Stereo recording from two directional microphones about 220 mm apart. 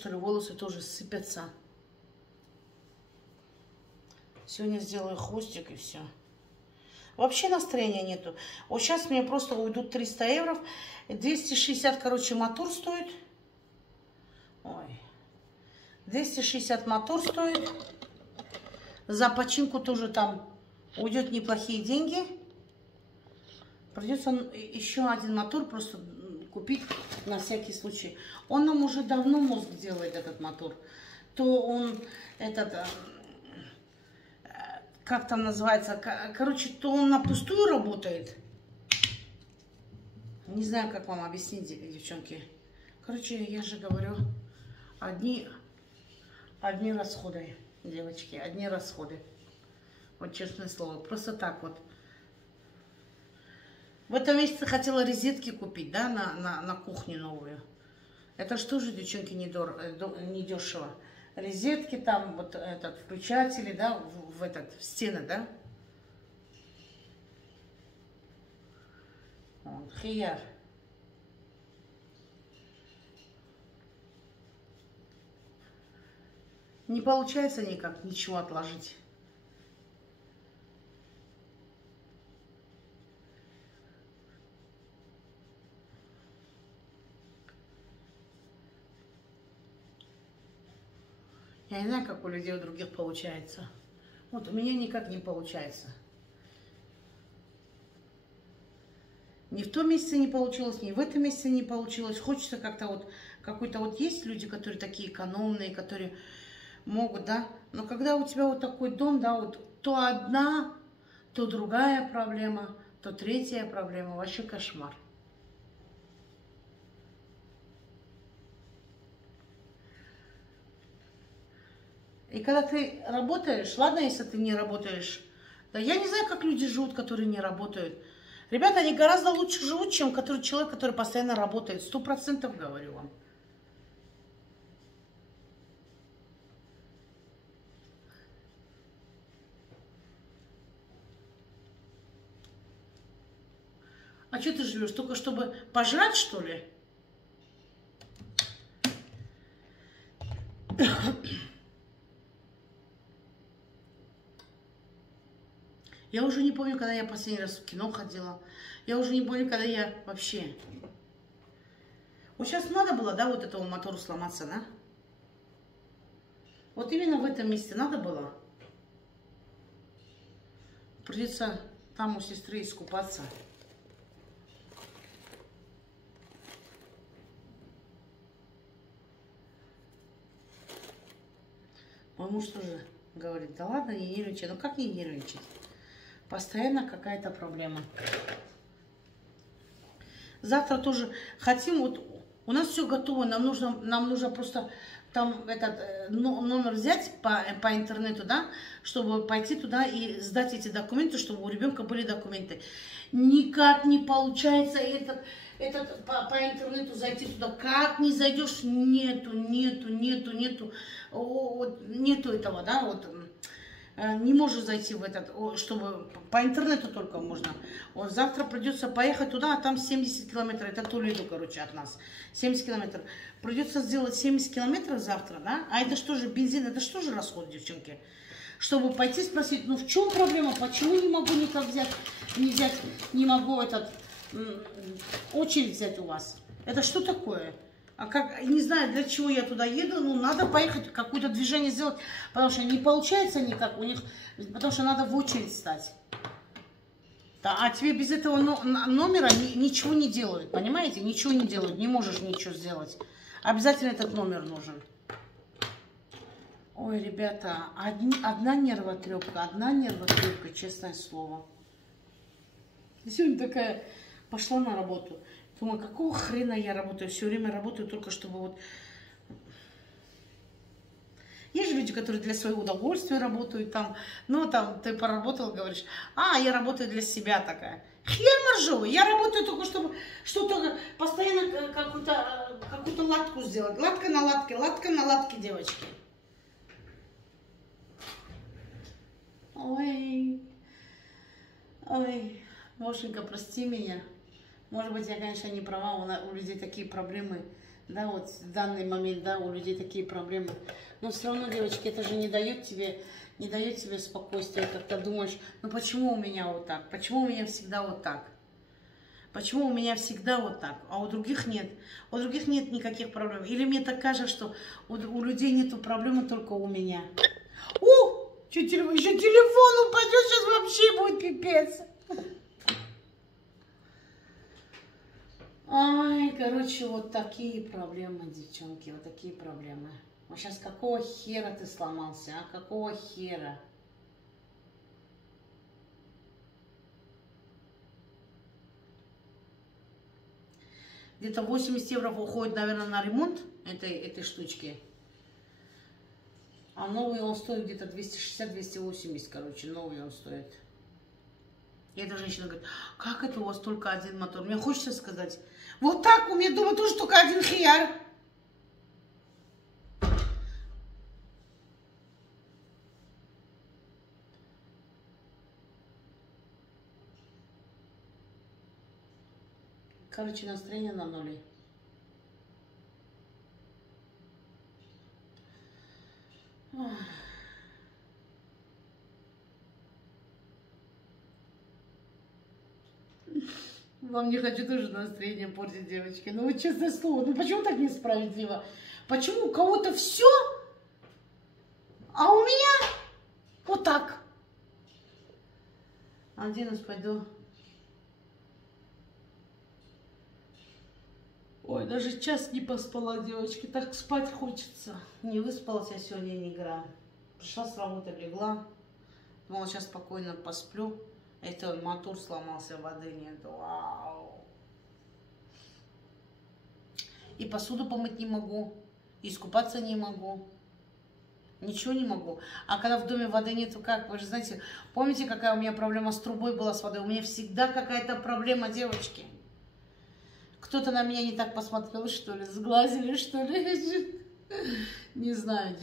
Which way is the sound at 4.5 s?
Centre (ahead or behind).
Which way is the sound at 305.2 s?
15° right (ahead or behind).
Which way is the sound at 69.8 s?
Centre (ahead or behind).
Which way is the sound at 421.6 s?
Centre (ahead or behind).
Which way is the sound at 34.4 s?
Centre (ahead or behind).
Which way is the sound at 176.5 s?
5° right (ahead or behind).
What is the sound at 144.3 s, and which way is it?
A man's voice, centre (ahead or behind).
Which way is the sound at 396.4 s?
10° left (ahead or behind).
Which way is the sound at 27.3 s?
20° right (ahead or behind).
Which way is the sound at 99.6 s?
Centre (ahead or behind).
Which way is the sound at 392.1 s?
Centre (ahead or behind).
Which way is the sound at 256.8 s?
10° right (ahead or behind).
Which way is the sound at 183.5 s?
Centre (ahead or behind).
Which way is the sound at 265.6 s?
5° right (ahead or behind).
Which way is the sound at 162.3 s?
10° left (ahead or behind).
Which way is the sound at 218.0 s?
5° right (ahead or behind).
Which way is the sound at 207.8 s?
Centre (ahead or behind).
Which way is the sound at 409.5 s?
5° left (ahead or behind).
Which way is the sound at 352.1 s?
5° right (ahead or behind).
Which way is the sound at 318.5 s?
5° right (ahead or behind).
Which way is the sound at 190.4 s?
5° right (ahead or behind).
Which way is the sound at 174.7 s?
10° right (ahead or behind).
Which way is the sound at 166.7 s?
5° right (ahead or behind).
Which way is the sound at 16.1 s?
5° left (ahead or behind).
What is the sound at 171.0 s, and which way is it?
A woman's voice, centre (ahead or behind).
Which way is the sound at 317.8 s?
15° right (ahead or behind).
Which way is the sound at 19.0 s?
Centre (ahead or behind).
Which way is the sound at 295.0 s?
10° right (ahead or behind).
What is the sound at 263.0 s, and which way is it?
Speech, 10° right (ahead or behind).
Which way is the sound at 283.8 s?
5° right (ahead or behind).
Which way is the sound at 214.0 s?
5° right (ahead or behind).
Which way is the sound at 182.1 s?
Centre (ahead or behind).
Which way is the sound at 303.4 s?
15° right (ahead or behind).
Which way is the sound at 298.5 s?
15° right (ahead or behind).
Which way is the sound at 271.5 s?
5° left (ahead or behind).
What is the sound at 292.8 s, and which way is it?
A man's voice, 10° right (ahead or behind).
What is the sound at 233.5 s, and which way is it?
Speech, 20° right (ahead or behind).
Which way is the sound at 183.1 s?
Centre (ahead or behind).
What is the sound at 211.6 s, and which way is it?
A woman's voice, centre (ahead or behind).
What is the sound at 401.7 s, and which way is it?
Speech, 5° left (ahead or behind).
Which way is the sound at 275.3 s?
Centre (ahead or behind).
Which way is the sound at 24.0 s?
5° right (ahead or behind).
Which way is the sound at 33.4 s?
Centre (ahead or behind).